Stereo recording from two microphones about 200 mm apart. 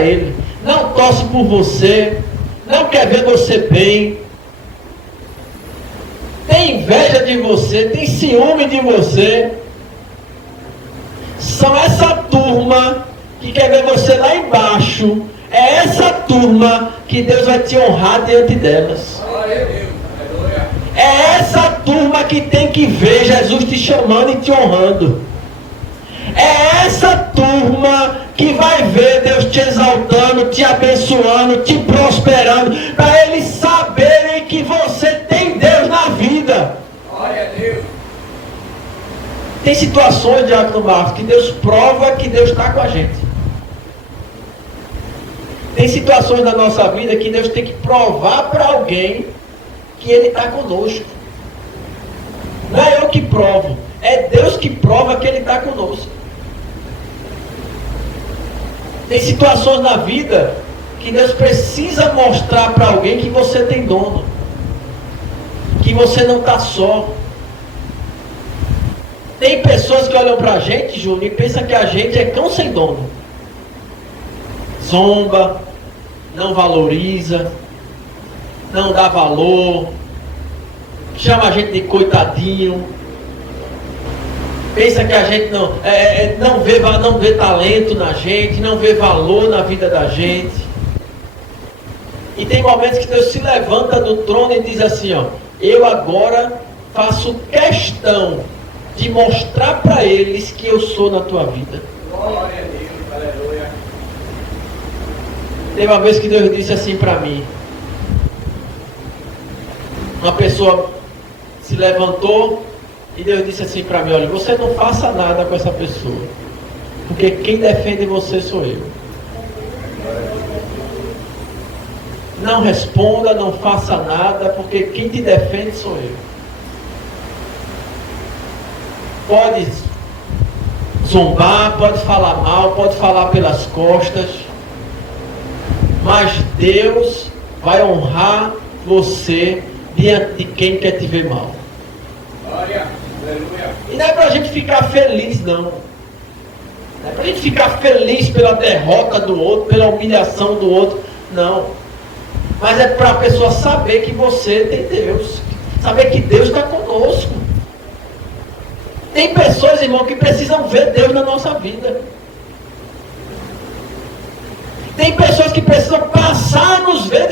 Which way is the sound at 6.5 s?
35° right (ahead or behind).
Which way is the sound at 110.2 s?
35° right (ahead or behind).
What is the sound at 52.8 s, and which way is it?
Speech, 35° right (ahead or behind).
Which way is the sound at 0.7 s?
35° right (ahead or behind).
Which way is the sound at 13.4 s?
35° right (ahead or behind).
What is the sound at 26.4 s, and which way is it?
Speech, 35° right (ahead or behind).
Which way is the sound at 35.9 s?
35° right (ahead or behind).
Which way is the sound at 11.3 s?
35° right (ahead or behind).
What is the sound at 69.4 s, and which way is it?
Speech, 35° right (ahead or behind).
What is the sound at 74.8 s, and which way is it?
A man's voice, 35° right (ahead or behind).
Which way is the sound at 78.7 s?
35° right (ahead or behind).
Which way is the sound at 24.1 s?
35° right (ahead or behind).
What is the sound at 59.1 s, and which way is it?
Speech, 35° right (ahead or behind).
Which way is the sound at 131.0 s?
35° right (ahead or behind).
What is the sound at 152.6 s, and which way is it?
A man's voice, 35° right (ahead or behind).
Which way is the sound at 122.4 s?
35° right (ahead or behind).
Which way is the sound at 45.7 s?
35° right (ahead or behind).